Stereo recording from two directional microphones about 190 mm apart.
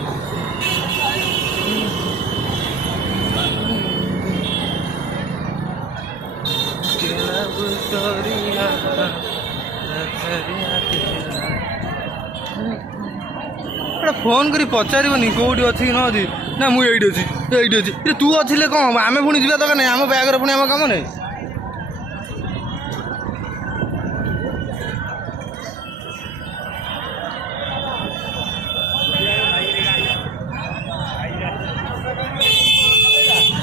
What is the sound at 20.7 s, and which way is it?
Speech, 20° left (ahead or behind).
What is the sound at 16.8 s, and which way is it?
A man's voice, 10° left (ahead or behind).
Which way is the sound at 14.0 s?
5° left (ahead or behind).